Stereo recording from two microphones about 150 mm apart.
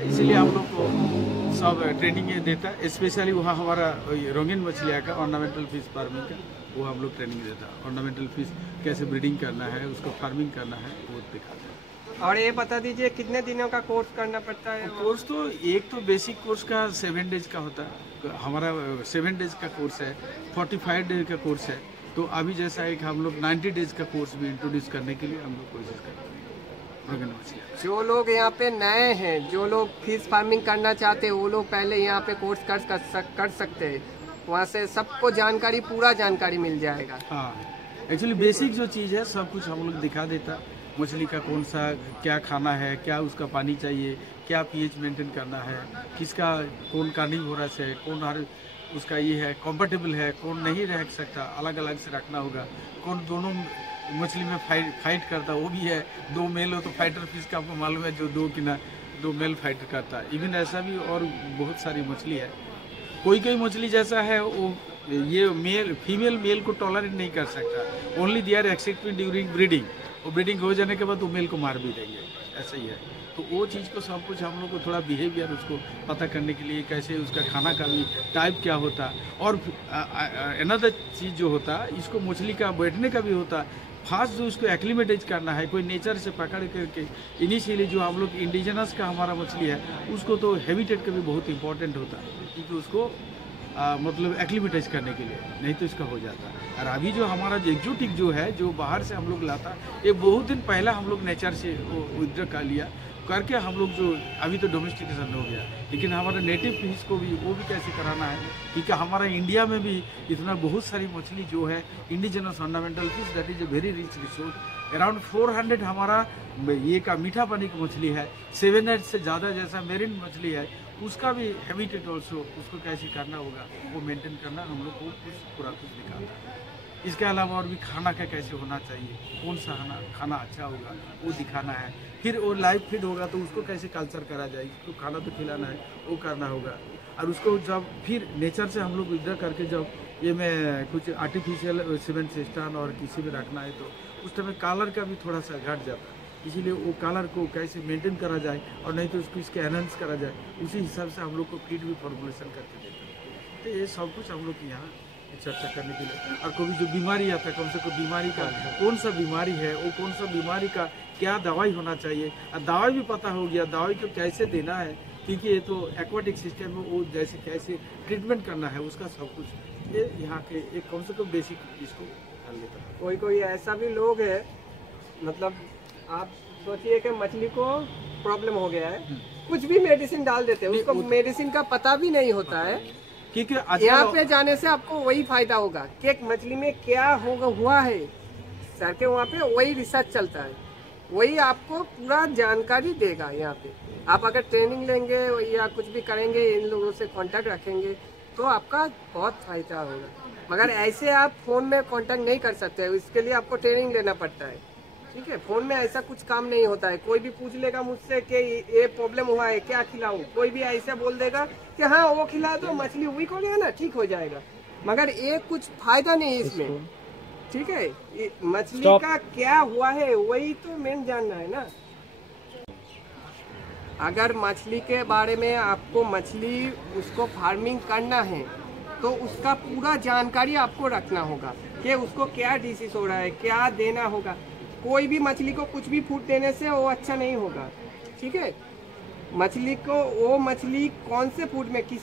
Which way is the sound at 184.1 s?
20° right (ahead or behind).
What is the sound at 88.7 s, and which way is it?
Speech, 10° left (ahead or behind).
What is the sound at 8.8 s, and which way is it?
Speech, 10° left (ahead or behind).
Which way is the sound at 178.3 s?
15° right (ahead or behind).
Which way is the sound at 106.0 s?
10° left (ahead or behind).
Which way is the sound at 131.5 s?
20° left (ahead or behind).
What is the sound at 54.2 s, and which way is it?
A man's voice, 15° left (ahead or behind).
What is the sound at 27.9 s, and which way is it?
A man's voice, 20° right (ahead or behind).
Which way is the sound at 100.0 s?
5° left (ahead or behind).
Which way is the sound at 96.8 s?
10° left (ahead or behind).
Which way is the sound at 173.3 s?
15° right (ahead or behind).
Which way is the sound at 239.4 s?
10° right (ahead or behind).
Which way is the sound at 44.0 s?
15° left (ahead or behind).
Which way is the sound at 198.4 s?
20° right (ahead or behind).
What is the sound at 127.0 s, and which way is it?
A man's voice, 15° left (ahead or behind).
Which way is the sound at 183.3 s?
15° left (ahead or behind).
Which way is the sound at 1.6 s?
10° left (ahead or behind).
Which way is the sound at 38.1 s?
20° left (ahead or behind).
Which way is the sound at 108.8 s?
20° left (ahead or behind).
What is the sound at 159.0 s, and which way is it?
A man's voice, 10° left (ahead or behind).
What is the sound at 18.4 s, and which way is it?
Speech, 10° left (ahead or behind).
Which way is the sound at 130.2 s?
15° left (ahead or behind).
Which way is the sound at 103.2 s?
10° left (ahead or behind).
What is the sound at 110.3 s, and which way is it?
A man's voice, 15° left (ahead or behind).